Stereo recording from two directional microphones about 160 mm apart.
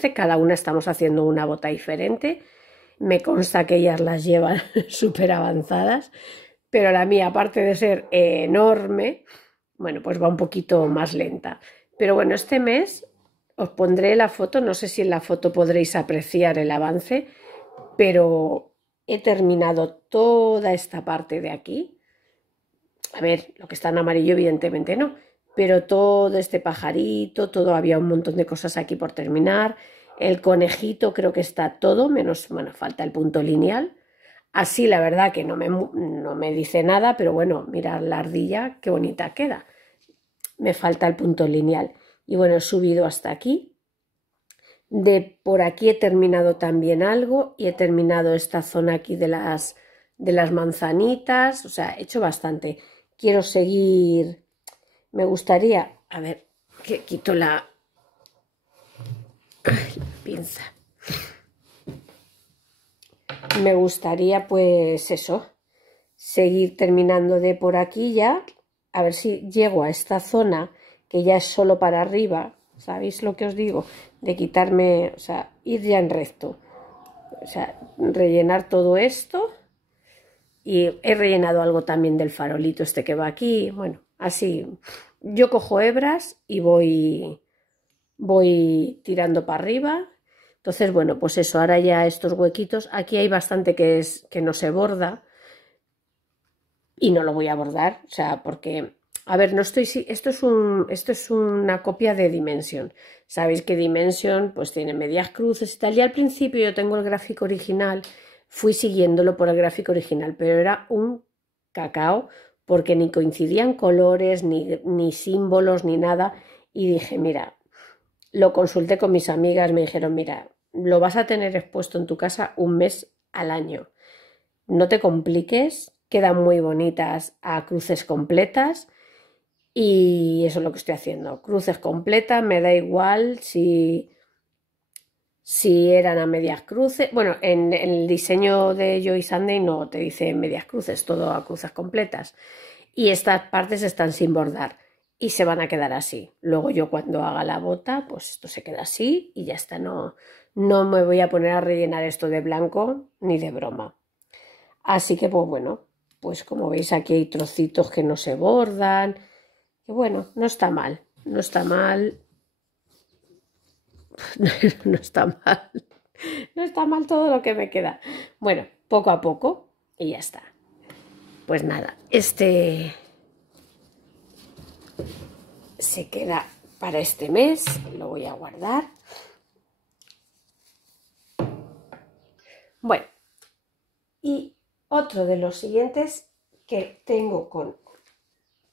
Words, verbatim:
Cada una estamos haciendo una bota diferente. Me consta que ellas las llevan súper avanzadas, pero la mía, aparte de ser enorme, bueno, pues va un poquito más lenta. Pero bueno, este mes os pondré la foto, no sé si en la foto podréis apreciar el avance, pero he terminado toda esta parte de aquí. A ver, lo que está en amarillo evidentemente no, pero todo este pajarito, todo, había un montón de cosas aquí por terminar. El conejito creo que está todo, menos, bueno, falta el punto lineal. Así la verdad que no me, no me dice nada, pero bueno, mirad la ardilla, qué bonita queda. Me falta el punto lineal. Y bueno, he subido hasta aquí. De por aquí he terminado también algo y he terminado esta zona aquí de las, de las manzanitas. O sea, he hecho bastante. Quiero seguir, me gustaría, a ver, que quito la... Ay, la pinza. Me gustaría pues eso, seguir terminando de por aquí ya, a ver si llego a esta zona que ya es solo para arriba, ¿sabéis lo que os digo? De quitarme, o sea, ir ya en recto, o sea, rellenar todo esto. Y he rellenado algo también del farolito este que va aquí, bueno, así, yo cojo hebras y voy... voy tirando para arriba. Entonces bueno, pues eso, ahora ya estos huequitos, aquí hay bastante que es que no se borda y no lo voy a bordar, o sea, porque a ver, no estoy, esto es un esto es una copia de Dimension. Sabéis que Dimension pues tiene medias cruces y tal, y al principio yo tengo el gráfico original, fui siguiéndolo por el gráfico original, pero era un cacao porque ni coincidían colores, ni, ni símbolos, ni nada, y dije, mira, lo consulté con mis amigas, me dijeron, mira, lo vas a tener expuesto en tu casa un mes al año. No te compliques, quedan muy bonitas a cruces completas y eso es lo que estoy haciendo. Cruces completas, me da igual si, si eran a medias cruces. Bueno, en, en el diseño de Joy Sunday no te dice medias cruces, todo a cruces completas. Y estas partes están sin bordar. Y se van a quedar así. Luego yo cuando haga la bota, pues esto se queda así y ya está. No, no me voy a poner a rellenar esto de blanco ni de broma. Así que pues bueno, pues como veis aquí hay trocitos que no se bordan. Que bueno, no está mal, no está mal. No está mal. No está mal todo lo que me queda. Bueno, poco a poco y ya está. Pues nada, este... se queda para este mes, lo voy a guardar. Bueno, y otro de los siguientes que tengo con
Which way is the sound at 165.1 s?
90° left.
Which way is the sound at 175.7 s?
25° left (ahead or behind).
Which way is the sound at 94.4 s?
25° left (ahead or behind).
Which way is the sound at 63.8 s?
35° left (ahead or behind).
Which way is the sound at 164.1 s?
90° left.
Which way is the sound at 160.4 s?
45° left (ahead or behind).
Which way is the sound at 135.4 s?
20° left (ahead or behind).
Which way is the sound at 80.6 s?
15° left (ahead or behind).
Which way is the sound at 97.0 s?
35° left (ahead or behind).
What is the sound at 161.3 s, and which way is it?
Speech, 80° left.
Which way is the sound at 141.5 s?
15° left (ahead or behind).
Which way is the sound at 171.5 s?
65° left (ahead or behind).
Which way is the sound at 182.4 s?
10° left (ahead or behind).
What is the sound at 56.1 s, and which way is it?
Speech, 45° left (ahead or behind).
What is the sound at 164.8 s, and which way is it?
Speech, 90° left.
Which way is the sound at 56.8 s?
80° left.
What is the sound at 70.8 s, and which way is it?
Speech, 20° left (ahead or behind).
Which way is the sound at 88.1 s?
30° left (ahead or behind).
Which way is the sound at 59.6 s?
55° left (ahead or behind).